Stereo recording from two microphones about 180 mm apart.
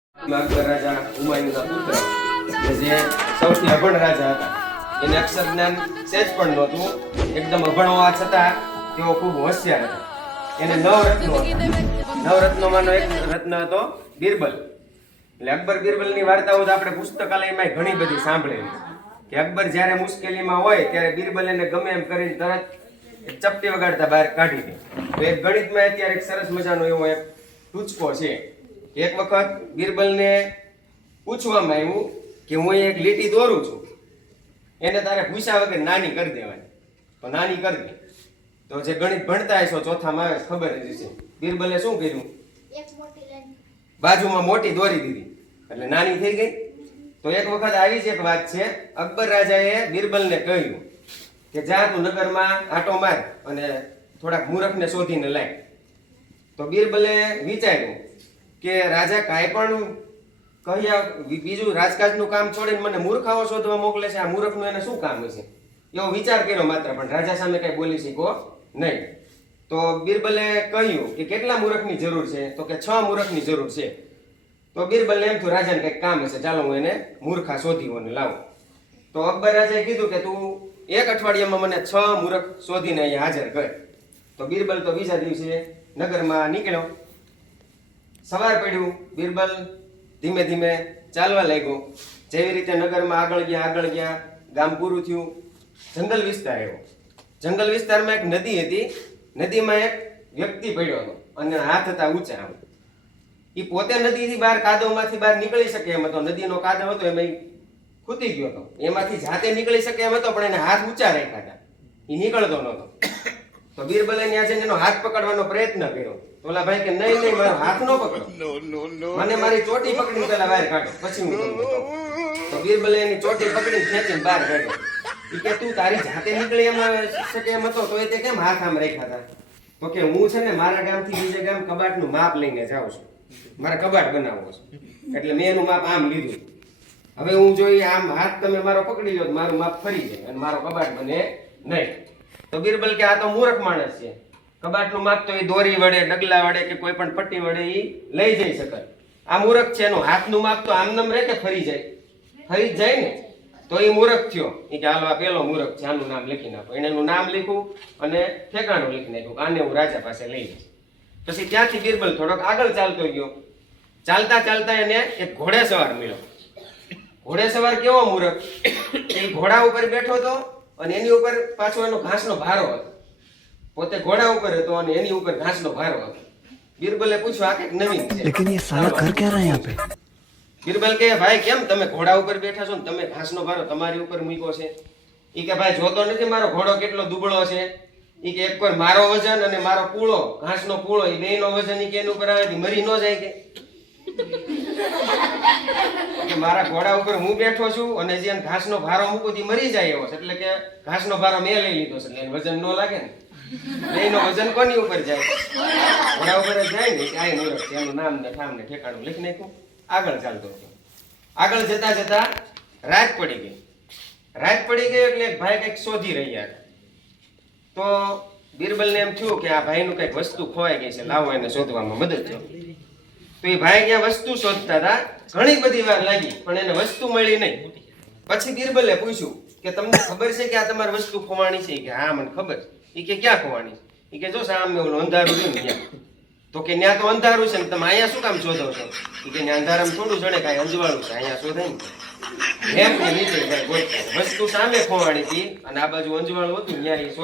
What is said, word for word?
અકબર રાજા હુમાયુના પુત્ર જે સૌથી અભણ રાજા હતા. એને અક્ષર જ્ઞાન સહેજ પણ નહોતું. એકદમ અભણ હોવા છતાં તેઓ ખૂબ હોશિયાર હતા. એને નવ રત્નો હતા. નવ રત્નોમાંનો એક રત્ન હતો બિરબલ. એટલે અકબર બિરબલની વાર્તાઓ તો આપણે પુસ્તકાલયમાં ઘણી બધી સાંભળેલી કે અકબર જ્યારે મુશ્કેલીમાં હોય ત્યારે બિરબલ એને ગમે એમ કરીને તરત ચપટી વગાડતા બહાર કાઢી દે. તો એક ગણિતમાં અત્યારે એક સરસ મજાનો એવો એક ટૂચકો છે. એક વખત બિરબલને પૂછવામાં આવ્યું કે હું એક લીટી દોરું છું, એને તારે પૂછ્યા વગર નાની કરી દેવાની, તો નાની કરી દે. તો જે ગણિત ભણતા હશો ચોથામાં આવે ખબર જ છે. બિરબલે શું કર્યું? બાજુમાં મોટી દોરી દીધી એટલે નાની થઈ ગઈ. તો એક વખત આવી જ એક વાત છે, અકબર રાજાએ બિરબલને કહ્યું કે જા તું નગરમાં આટો માર અને થોડાક મૂર્ખને શોધીને લાય. તો બિરબલે વિચાર્યું કે રાજા કાંઈ પણ કહ્યા બીજું રાજકાજનું કામ છોડીને મને મૂર્ખાઓ શોધવા મોકલે છે, આ મૂર્ખનું એને શું કામ હશે એવો વિચાર કર્યો માત્ર, પણ રાજા સામે કઈ બોલી શીખો નહીં. તો બિરબલે કહ્યું કે કેટલા મૂર્ખની જરૂર છે? તો કે છ મૂર્ખની જરૂર છે. તો બિરબલને એમ થયું રાજાને કંઈક કામ હશે, ચાલો હું એને મૂર્ખા શોધીને લાવું. તો અકબર રાજાએ કીધું કે તું એક અઠવાડિયામાં મને છ મૂર્ખ શોધીને અહીંયા હાજર કર. તો બિરબલ તો બીજા દિવસે નગરમાં નીકળ્યો. સવાર પડ્યું, બિરબલ ધીમે ધીમે ચાલવા લાગ્યો. જેવી રીતે નગરમાં આગળ ગયા આગળ ગયા ગામ પૂરું થયું, જંગલ વિસ્તાર આવ્યો. જંગલ વિસ્તારમાં એક નદી હતી. નદીમાં એક વ્યક્તિ પડ્યો હતો અને હાથ હતા ઊંચા. એ પોતે નદીથી બહાર કાદવમાંથી બહાર નીકળી શકે એમ હતો. નદીનો કાદવ હતો એમાં ખૂતી ગયો હતો. એમાંથી જાતે નીકળી શકે એમ હતો, પણ એને હાથ ઊંચા રાખ્યા હતા, એ નીકળતો નહોતો. તો બિરબલે ત્યાં જઈને એનો હાથ પકડવાનો પ્રયત્ન કર્યો. તો ઓલા ભાઈ કે નહીં નહીં, મારો હાથ નો પકડો, મને મારી ચોટી પકડીને પેલા બહાર કાઢો પછી હું કરું. તો બિરબલે એની ચોટી પકડીને ખેંચીને બહાર કાઢ્યો. એ કે તું તારી જાતે નીકળી એમ શકે એમ હતો, તો એ તે કેમ હાથ આમ રાખ્યા હતા? તો કે હું છે ને મારા ગામથી બીજે ગામ કબાટનું માપ લઈને જાઉં છું, મારે કબાટ બનાવવો છે, એટલે મેં એનું માપ આમ લીધું. હવે હું જોઈ આમ હાથ તમે મારો પકડી લો મારું માપ ફરી જાય અને મારો કબાટ બને નહીં. તો બિરબલ કે આ તો મૂર્ખ માણસ છે, કબાટનું માપ તો એ દોરી વડે ડગલા વડે કે કોઈ પણ પટ્ટી વડે એ લઈ જઈ શકે. આ મૂર્ખ છે, એનું હાથનું માપ તો આમનામ રહે કે ફરી જાય? ફરી જ જાય ને. તો એ મૂર્ખ થયો. એ કે હાલો આ પેલો મૂર્ખ છે, આનું નામ લખી નાખો. એને એનું નામ લખ્યું અને ઠેકાણું લખી નાખ્યું, આને હું રાજા પાસે લઈ જઈશ. પછી ત્યાંથી બિરબલ થોડોક આગળ ચાલતો ગયો. ચાલતા ચાલતા એને એક ઘોડે સવાર મળ્યો. ઘોડે સવાર કેવો મૂર્ખ, એ ઘોડા ઉપર બેઠો હતો અને એની ઉપર પાછો એનો ઘાસનો ભારો હતો. પોતે ઘોડા ઉપર હતો અને એની ઉપર ઘાસનો ભારો હતો. બિરબલે પૂછ્યું આ કંઈક નવીન છે. લેકિન ये साला कर क्या रहा है यहाँ पे? બિરબલ કે ભાઈ કેમ તમે ઘોડા ઉપર બેઠા છો ને તમે ઘાસનો ભારો તમારી ઉપર મૂક્યો છે? એ કે ભાઈ જોતો નથી મારો ઘોડો કેટલો દુબળો છે? એ કે એક કોઈ મારો વજન અને મારો પૂળો ઘાસનો પૂળો એ બેયનો વજન એ કે એની ઉપર આવે મરી ન જાય કે? કે મારા ઘોડા ઉપર હું બેઠો છું અને જે ઘાસનો ભારો મૂકું તે મરી જાય એવો છે, એટલે કે ઘાસનો ભારો મેં લઈ લીધો છે એટલે વજન ન લાગે ને. બેયનો વજન કોની ઉપર જાય? ઘોડા ઉપર જ જાય ને. આ મૂર્ખ છે, એનું નામ ને ઠામ ને ઠેકાણું લખી નાખ્યું. આગળ ચાલતો હતો. આગળ જતા જતા રાત પડી ગઈ. રાત પડી ગઈ એટલે ભાઈ કંઈક શોધી રહ્યા હતા. તો બિરબલને એમ થયું કે આ ભાઈનું કંઈક વસ્તુ ખોવાઈ ગઈ છે, લાવો એને શોધવામાં મદદ કરો. તો એ ભાઈ ત્યાં વસ્તુ શોધતા હતા. ઘણી બધી વાર લાગી પણ એને વસ્તુ મળી નહીં. પછી બિરબલે પૂછ્યું કે તમને ખબર છે કે આ તમારી વસ્તુ ખોવાણી છે? કે હા મને ખબર છે. એ કે ક્યાં ખોવાણી છે? એ કે જો સામે ઓલું અંધારું છે ને ત્યાં. તો કે ત્યાં તો અંધારું છે ને તમે અહીંયા શું કામ શોધો છો? એ કે અંધારામાં થોડું જડે કાંઈ અંજવાળું છે, અહીંયા શોધાય ને એમ કે નીચે વસ્તુ સામે ખોવાણી હતી અને આ બાજુ અંજવાળું હતું ત્યાં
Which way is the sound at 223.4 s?
10° left (ahead or behind).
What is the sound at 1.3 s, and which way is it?
Speech, centre (ahead or behind).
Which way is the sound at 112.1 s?
Centre (ahead or behind).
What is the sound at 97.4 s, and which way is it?
A man's voice, 5° left (ahead or behind).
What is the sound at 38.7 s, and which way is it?
A man's voice, 10° left (ahead or behind).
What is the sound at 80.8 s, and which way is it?
A man's voice, centre (ahead or behind).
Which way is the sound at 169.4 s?
5° left (ahead or behind).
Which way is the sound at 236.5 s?
10° left (ahead or behind).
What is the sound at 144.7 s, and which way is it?
Speech, 15° left (ahead or behind).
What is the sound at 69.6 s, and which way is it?
A man's voice, 10° left (ahead or behind).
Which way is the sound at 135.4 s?
30° left (ahead or behind).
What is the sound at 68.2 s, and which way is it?
A man's voice, centre (ahead or behind).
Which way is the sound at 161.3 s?
5° left (ahead or behind).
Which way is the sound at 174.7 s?
5° left (ahead or behind).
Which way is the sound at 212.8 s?
5° left (ahead or behind).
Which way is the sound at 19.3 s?
5° left (ahead or behind).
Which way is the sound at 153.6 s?
5° left (ahead or behind).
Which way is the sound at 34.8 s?
10° left (ahead or behind).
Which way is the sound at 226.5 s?
5° left (ahead or behind).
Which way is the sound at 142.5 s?
10° left (ahead or behind).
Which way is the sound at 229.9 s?
15° left (ahead or behind).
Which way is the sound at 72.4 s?
5° left (ahead or behind).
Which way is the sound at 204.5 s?
5° left (ahead or behind).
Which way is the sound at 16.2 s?
5° left (ahead or behind).